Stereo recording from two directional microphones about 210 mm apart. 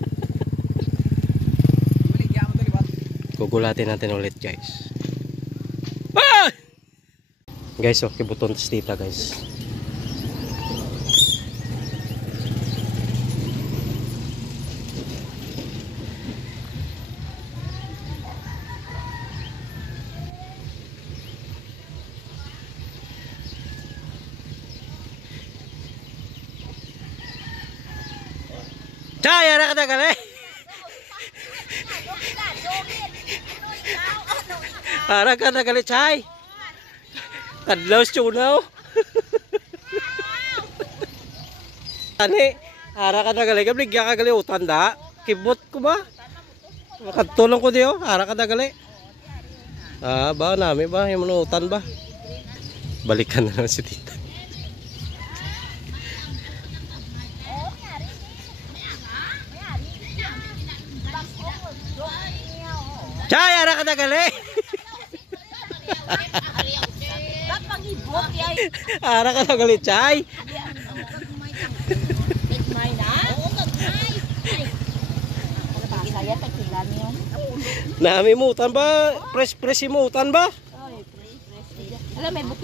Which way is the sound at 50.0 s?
Centre (ahead or behind).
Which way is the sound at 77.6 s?
5° left (ahead or behind).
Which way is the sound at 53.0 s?
Centre (ahead or behind).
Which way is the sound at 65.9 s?
5° right (ahead or behind).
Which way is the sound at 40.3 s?
50° right (ahead or behind).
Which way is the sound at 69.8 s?
Centre (ahead or behind).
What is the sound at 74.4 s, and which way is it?
Vehicle, 5° right (ahead or behind).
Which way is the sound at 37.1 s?
5° left (ahead or behind).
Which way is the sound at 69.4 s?
20° left (ahead or behind).